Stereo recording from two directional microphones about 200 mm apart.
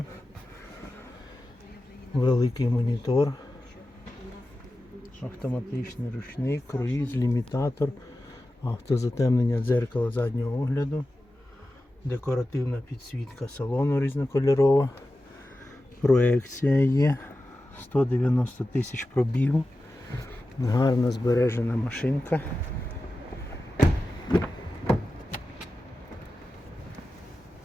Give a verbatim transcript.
Великий монітор, автоматичний ручник, круїз, лімітатор, автозатемнення дзеркала заднього огляду, декоративна підсвітка салону різнокольорова, проекція є, сто дев'яносто тисяч пробігу, гарно збережена машинка.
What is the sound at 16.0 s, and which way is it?
Speech, 5° left (ahead or behind).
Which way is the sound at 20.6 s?
20° left (ahead or behind).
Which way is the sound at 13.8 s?
10° left (ahead or behind).